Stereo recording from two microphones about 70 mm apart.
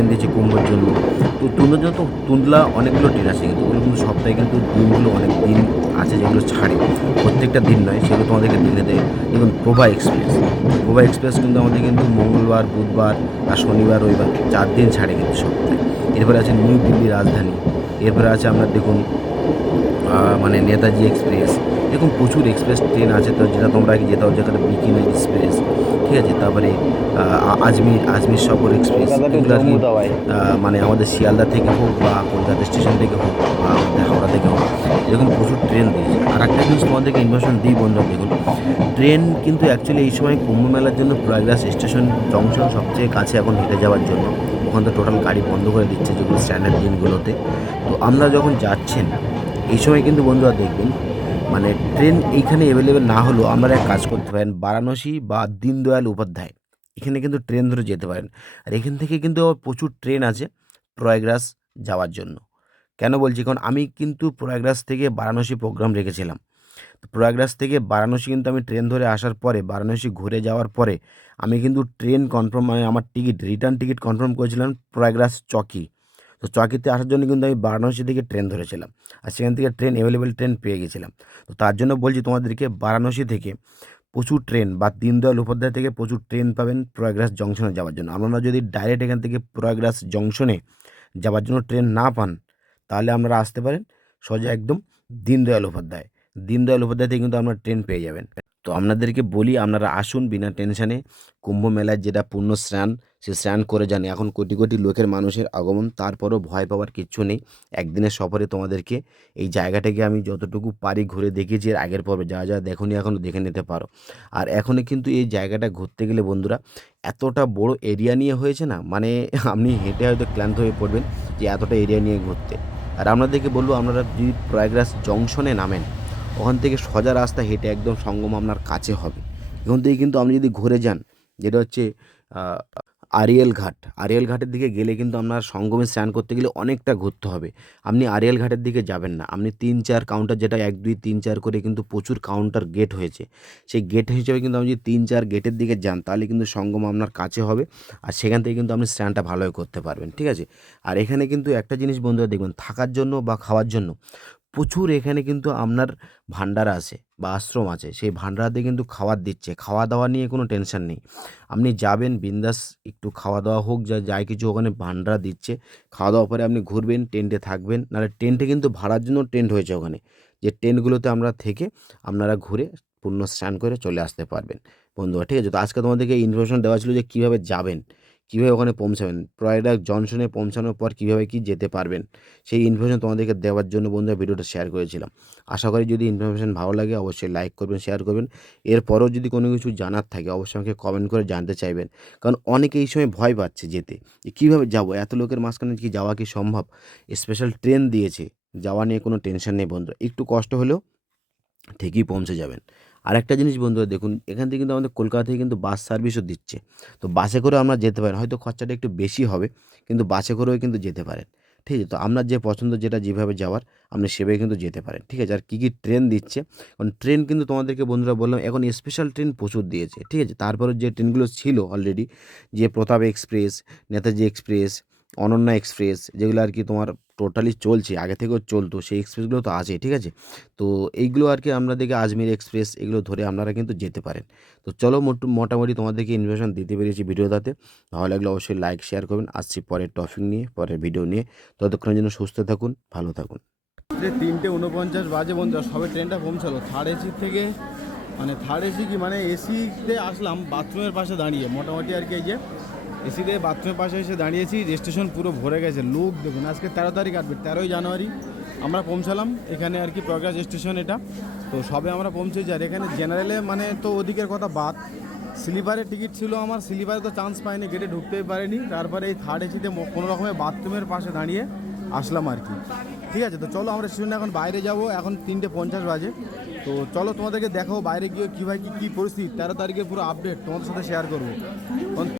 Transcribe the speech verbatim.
দিয়েছে কুমড়োর জন্য। তো তুলোর জন্য তো তুলা অনেকগুলো ট্রেন আছে, কিন্তু ওগুলো কিন্তু সপ্তাহে কিন্তু দিনগুলো অনেক দিন আছে যেগুলো ছাড়ে, প্রত্যেকটা দিন নয়, সেগুলো তোমাদেরকে দিনে দেয়। দেখুন প্রভা এক্সপ্রেস, প্রভা এক্সপ্রেস কিন্তু আমাদের কিন্তু মঙ্গলবার, বুধবার আর শনিবার, রবিবার চার দিন ছাড়ে কিন্তু সপ্তাহে। এরপরে আছে নিউ দিল্লি রাজধানী, এরপরে আছে আপনার দেখুন মানে নেতাজি এক্সপ্রেস, এরকম প্রচুর এক্সপ্রেস ট্রেন আছে, তো যেটা তোমরা আগে যেতে হবে, যেখানে বিকিনি এক্সপ্রেস, ঠিক আছে। তারপরে আজমির আজমির সফর এক্সপ্রেস, এগুলো আর কি মানে আমাদের শিয়ালদা থেকে হোক বা কলকাতা স্টেশন থেকে হোক বা আমাদের হাওড়া থেকে হোক, এরকম প্রচুর ট্রেন দিয়েছে। আর একটা জিনিস তোমাদেরকে ইনফরমেশন দিই বন্ধুরা, দেখুন ট্রেন কিন্তু অ্যাকচুয়ালি এই সময় কুম্ভ মেলার জন্য প্রয়াগরাজ স্টেশন জংশন সবচেয়ে কাছে এখন হেঁটে যাওয়ার জন্য, ওখান তো টোটাল গাড়ি বন্ধ করে দিচ্ছে যেগুলো স্ট্যান্ডার্ড দিনগুলোতে। তো আমরা যখন যাচ্ছেন এই সময় কিন্তু বন্ধুরা দেখবেন মানে ট্রেন এইখানে অ্যাভেলেবেল না হলেও আপনারা এক কাজ করতে পারেন, বারাণসী বা দীনদয়াল উপাধ্যায় এখানে কিন্তু ট্রেন ধরে যেতে পারেন। আর এখান থেকে কিন্তু প্রচুর ট্রেন আছে প্রয়াগরাজ যাওয়ার জন্য। কেন বলছি, কারণ আমি কিন্তু প্রয়াগরাজ থেকে বারাণসী প্রোগ্রাম রেখেছিলাম। তো প্রয়াগরাজ থেকে বারাণসী কিন্তু আমি ট্রেন ধরে আসার পরে, বারাণসী ঘুরে যাওয়ার পরে আমি কিন্তু ট্রেন কনফার্ম মানে আমার টিকিট রিটার্ন টিকিট কনফার্ম করেছিলাম প্রয়াগরাজ চকি। তো চকিতে আসার জন্য কিন্তু আমি বারাণসী থেকে ট্রেন ধরেছিলাম, আর সেখান থেকে ট্রেন অ্যাভেলেবেল ট্রেন পেয়ে গেছিলাম। তো তার জন্য বলছি তোমাদেরকে বারাণসী থেকে প্রচুর ট্রেন বা দীনদয়াল উপাধ্যায় থেকে প্রচুর ট্রেন পাবেন প্রয়াগরাজ জংশনে যাওয়ার জন্য। আপনারা যদি ডাইরেক্ট এখান থেকে প্রয়াগরাজ জংশনে যাওয়ার জন্য ট্রেন না পান, তাহলে আপনারা আসতে পারেন সোজা একদম দীনদয়াল উপাধ্যায়, দীনদয়াল উপাধ্যায় থেকে কিন্তু আপনারা ট্রেন পেয়ে যাবেন। তো আপনাদেরকে বলি আপনারা আসুন বিনা টেনশানে, কুম্ভ মেলার যেটা পূর্ণ স্নান সে স্নান করে যান। এখন কোটি কোটি লোকের মানুষের আগমন, তারপরও ভয় পাওয়ার কিচ্ছু নেই। একদিনের সফরে তোমাদেরকে এই জায়গাটাকে আমি যতটুকু পারি ঘুরে দেখিয়েছি, এর আগের পর্বে যা যা দেখোনি এখনও দেখে নিতে পারো। আর এখনও কিন্তু এই জায়গাটা ঘুরতে গেলে বন্ধুরা এতটা বড় এরিয়া নিয়ে হয়েছে না, মানে আপনি হেঁটে হয়তো ক্লান্ত হয়ে পড়বেন যে এতটা এরিয়া নিয়ে ঘুরতে। আর আপনাদেরকে বলবো আপনারা যদি প্রয়াগরাজ জংশনে নামেন, ওখান থেকে সোজা রাস্তা হেঁটে একদম সঙ্গম আপনার কাছে হবে। এখান থেকে কিন্তু আপনি যদি ঘুরে যান, যেটা হচ্ছে আরিয়াল ঘাট, আরিয়াল ঘাটের দিকে গেলে কিন্তু আপনার সঙ্গমে স্নান করতে গেলে অনেকটা ঘুরতে হবে। আপনি আরিয়াল ঘাটের দিকে যাবেন না, আপনি তিন চার কাউন্টার, যেটা এক দুই তিন চার করে কিন্তু প্রচুর কাউন্টার গেট হয়েছে, সেই গেট হিসেবে কিন্তু আপনি যদি তিন চার গেটের দিকে যান, তাহলে কিন্তু সঙ্গম আপনার কাছে হবে, আর সেখান থেকে কিন্তু আপনি স্নানটা ভালোভাবে করতে পারবেন, ঠিক আছে। আর এখানে কিন্তু একটা জিনিস বন্ধুরা দেখবেন, থাকার জন্য বা খাওয়ার জন্য প্রচুর এখানে কিন্তু আপনার ভান্ডারা আছে বা আশ্রম আছে, সেই ভান্ডারাতে কিন্তু খাবার দিচ্ছে, খাওয়া দাওয়া নিয়ে কোনো টেনশন নেই। আপনি যাবেন বিন্দাস, একটু খাওয়া দাওয়া হোক যা যাই কিছু ওখানে ভান্ডারা দিচ্ছে, খাওয়া দাওয়া পরে আপনি ঘুরবেন, টেন্টে থাকবেন, নাহলে টেন্টে কিন্তু ভাড়ার জন্য টেন্ট হয়েছে ওখানে, যে টেন্টগুলোতে আমরা থেকে আপনারা ঘুরে পূর্ণ স্নান করে চলে আসতে পারবেন বন্ধুরা, ঠিক আছে। তো আজকে তোমাদেরকে ইনফরমেশন দেওয়া ছিল যে কীভাবে যাবেন, কীভাবে ওখানে পৌঁছাবেন, প্রয়াগরাজ জংশনে পৌঁছানোর পর কীভাবে কী যেতে পারবেন, সেই ইনফরমেশন তোমাদেরকে দেওয়ার জন্য বন্ধুরা ভিডিওটা শেয়ার করেছিলাম। আশা করি যদি ইনফরমেশন ভালো লাগে অবশ্যই লাইক করবেন, শেয়ার করবেন। এরপরও যদি কোনো কিছু জানার থাকে অবশ্যই আমাকে কমেন্ট করে জানতে চাইবেন, কারণ অনেকে এই সময় ভয় পাচ্ছে যেতে, যে কীভাবে যাবো, এত লোকের মাঝখানে কি যাওয়া কি সম্ভব। স্পেশাল ট্রেন দিয়েছে, যাওয়া নিয়ে কোনো টেনশন নেই বন্ধুরা, একটু কষ্ট হলেও ঠিকই পৌঁছে যাবেন। আর একটা জিনিস বন্ধুরা দেখুন, এখান থেকে কিন্তু আমাদের কলকাতা থেকে কিন্তু বাস সার্ভিসও দিচ্ছে, তো বাসে করে আমরা যেতে পারেন, হয়তো খরচাটা একটু বেশি হবে কিন্তু বাসে করেও কিন্তু যেতে পারেন, ঠিক আছে। তো আপনার যে পছন্দ যেটা যেভাবে যাওয়ার আপনি সেভাবে কিন্তু যেতে পারেন, ঠিক আছে। আর কী কী ট্রেন দিচ্ছে, কারণ ট্রেন কিন্তু তোমাদেরকে বন্ধুরা বললাম এখন স্পেশাল ট্রেন প্রচুর দিয়েছে, ঠিক আছে। তারপরে যে ট্রেনগুলো ছিল অলরেডি, যে প্রতাপ express, Netaji express, Ananya express, যেগুলো আর কি তোমার টোটালি চলছে, আগে থেকেও চলতো, সেই এক্সপ্রেসগুলো তো আছে, ঠিক আছে। তো এইগুলো আর কি আপনাদেরকে আজমির এক্সপ্রেস এগুলো ধরে আপনারা কিন্তু যেতে পারেন। তো চলো মোটামুটি তোমাদেরকে ইনফরমেশন দিতে পেরেছি ভিডিওটাতে, ভালো লাগলে অবশ্যই লাইক শেয়ার করবেন। আসছি পরের টপিক নিয়ে, পরের ভিডিও নিয়ে, ততক্ষণের জন্য সুস্থ থাকুন, ভালো থাকুন। তিনটে উনপঞ্চাশ বাজে বন্ধুরা, সবে ট্রেনটা পৌঁছালো থার্ড এসি থেকে, মানে থার্ড এসি কি মানে এসিতে আসলাম বাথরুমের পাশে দাঁড়িয়ে, মোটামুটি আর কি এই যে এসিতে বাথরুমের পাশে এসে দাঁড়িয়েছি, স্টেশন পুরো ভরে গেছে লোক দেখুন। আজকে তেরো তারিখ আসবে, তেরোই জানুয়ারি আমরা পৌঁছালাম এখানে আর কি প্রয়াগরাজ স্টেশন এটা। তো সবে আমরা পৌঁছেছি, আর এখানে জেনারেলে মানে তো ওদিকের কথা বাদ, স্লিপারের টিকিট ছিল আমার, স্লিপারে তো চান্স পাইনি, গেটে ঢুকতেই পারিনি। তারপরে এই থার্ড এসিতে কোনো রকমের বাথরুমের পাশে দাঁড়িয়ে আসলাম আর কি, ঠিক আছে। তো চলো আমরা স্টেশনে এখন বাইরে যাব, এখন তিনটে পঞ্চাশ বাজে। তো চলো তোমাদেরকে দেখাবো বাইরে গিয়ে কীভাবে কী কী পরিস্থিতি, তেরো তারিখে পুরো আপডেট তোমাদের সাথে শেয়ার করবো।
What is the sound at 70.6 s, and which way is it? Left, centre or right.
Speech, centre.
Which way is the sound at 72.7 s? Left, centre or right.
Left.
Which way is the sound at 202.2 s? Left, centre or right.
Centre.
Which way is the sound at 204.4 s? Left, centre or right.
Centre.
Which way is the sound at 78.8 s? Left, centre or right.
Left.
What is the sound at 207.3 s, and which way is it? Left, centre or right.
Speech, centre.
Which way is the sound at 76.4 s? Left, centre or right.
Left.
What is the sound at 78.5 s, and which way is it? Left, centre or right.
Speech, centre.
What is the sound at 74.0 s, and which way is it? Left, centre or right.
Speech, left.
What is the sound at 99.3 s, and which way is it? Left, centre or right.
Speech, right.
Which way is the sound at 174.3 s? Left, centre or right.
Centre.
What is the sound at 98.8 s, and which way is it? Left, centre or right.
Speech, centre.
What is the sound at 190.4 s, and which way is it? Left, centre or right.
Speech, centre.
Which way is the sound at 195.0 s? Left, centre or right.
Centre.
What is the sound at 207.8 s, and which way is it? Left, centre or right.
Speech, centre.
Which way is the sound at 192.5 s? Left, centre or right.
Centre.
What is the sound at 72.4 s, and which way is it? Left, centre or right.
Speech, left.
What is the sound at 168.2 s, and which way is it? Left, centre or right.
Speech, right.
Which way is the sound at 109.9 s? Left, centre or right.
Right.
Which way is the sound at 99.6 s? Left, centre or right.
Centre.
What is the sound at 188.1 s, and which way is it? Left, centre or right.
Speech, centre.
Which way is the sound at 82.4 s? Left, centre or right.
Centre.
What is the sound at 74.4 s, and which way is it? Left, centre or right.
Speech, left.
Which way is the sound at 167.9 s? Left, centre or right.
Centre.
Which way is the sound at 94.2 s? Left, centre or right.
Left.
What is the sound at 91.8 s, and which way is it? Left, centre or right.
Speech, left.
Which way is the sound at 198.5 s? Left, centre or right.
Centre.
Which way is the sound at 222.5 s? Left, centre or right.
Centre.